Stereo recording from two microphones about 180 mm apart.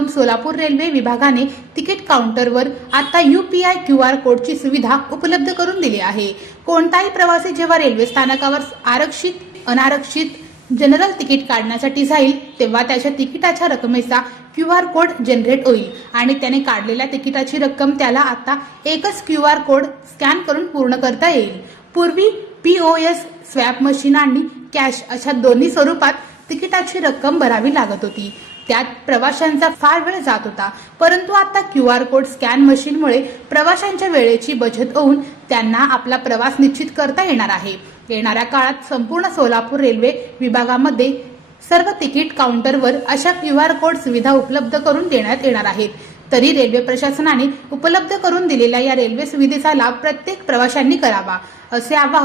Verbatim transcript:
Solapur railway विभागाने ticket काउंटरवर आता यूपीआय क्यू आर कोडची सुविधा उपलब्ध करून दिली आहे। कोणताही प्रवासी जेव्हा रेल्वे स्थानकावर आरक्षित, अनारक्षित, जनरल तिकीट काढण्यासाठी जाईल तेव्हा त्याच्या तिकिटाच्या रकमेचा क्यू आर कोड जनरेट होईल आणि त्याने काढलेल्या तिकिटाची रक्कम त्याला आता एकच क्यू आर कोड स्कॅन करून पूर्ण करता येईल। पूर्वी पीओएस, स्वॅप मशीन आणि कॅश अशा दोन्ही स्वरूपात तिकिटाची रक्कम भरावी लागत होती, त्यात प्रवाशांचा फार वेळ जात होता। परंतु आता क्यू आर कोड स्कॅन मशीनमुळे प्रवाशांच्या वेळेची बचत होऊन त्यांना आपला प्रवास निश्चित करता येणार आहे। येणाऱ्या काळात संपूर्ण सोलापूर रेल्वे विभागामध्ये सर्व तिकीट काउंटरवर अशा क्यू आर कोड सुविधा उपलब्ध करून देण्यात येणार आहेत। तरी रेल्वे प्रशासनाने उपलब्ध करून दिलेल्या या रेल्वे सुविधेचा लाभ प्रत्येक प्रवाशांनी करावा असे आवाहन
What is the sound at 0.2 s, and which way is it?
A woman's voice, 20° right (ahead or behind).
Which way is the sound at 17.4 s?
20° right (ahead or behind).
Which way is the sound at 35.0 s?
15° right (ahead or behind).